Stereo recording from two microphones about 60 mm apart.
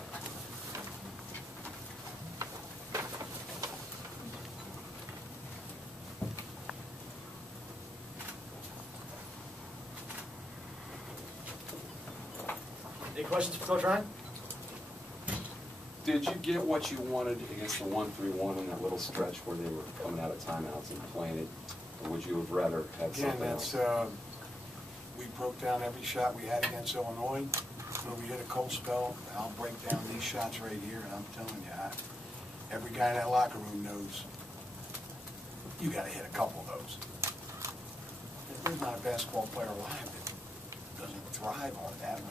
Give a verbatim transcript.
Any questions for Coach Ryan? Did you get what you wanted against the one three one in that little stretch where they were coming out of timeouts and playing it? Or would you have rather had Again, something that's, else? Uh, we broke down every shot we had against Illinois. When we hit a cold spell, I'll break down these shots right here, and I'm telling you, I, every guy in that locker room knows you got to hit a couple of those. There's not a basketball player alive that doesn't thrive on that.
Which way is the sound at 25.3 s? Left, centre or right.
Centre.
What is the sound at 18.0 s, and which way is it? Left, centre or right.
Speech, centre.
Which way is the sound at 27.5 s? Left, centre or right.
Right.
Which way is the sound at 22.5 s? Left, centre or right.
Centre.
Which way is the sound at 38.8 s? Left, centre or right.
Centre.